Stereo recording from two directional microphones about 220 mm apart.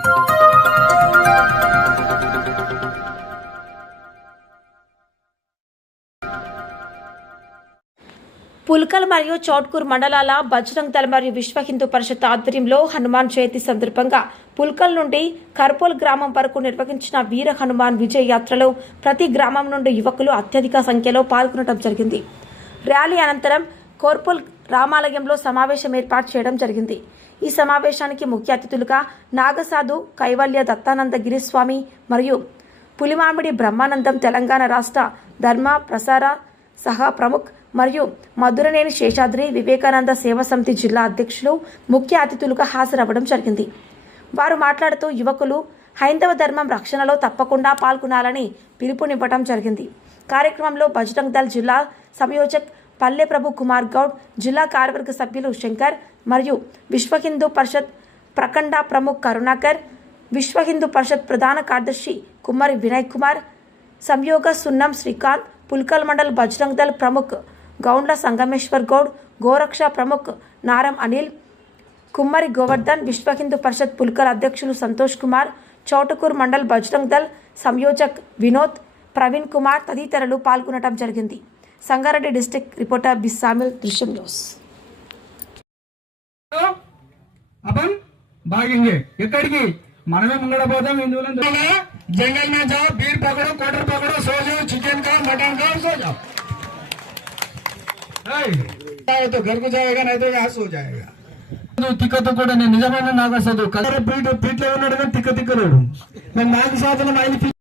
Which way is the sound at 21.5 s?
10° left (ahead or behind).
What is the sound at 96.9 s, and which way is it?
Run, 30° right (ahead or behind).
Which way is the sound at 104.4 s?
30° left (ahead or behind).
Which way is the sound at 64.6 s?
5° left (ahead or behind).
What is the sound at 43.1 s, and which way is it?
A woman's voice, 5° left (ahead or behind).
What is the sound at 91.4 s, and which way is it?
A man's voice, 45° right (ahead or behind).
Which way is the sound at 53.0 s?
10° right (ahead or behind).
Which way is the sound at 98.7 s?
40° right (ahead or behind).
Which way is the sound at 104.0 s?
45° left (ahead or behind).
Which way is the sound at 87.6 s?
50° left (ahead or behind).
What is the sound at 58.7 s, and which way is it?
A woman's voice, 10° right (ahead or behind).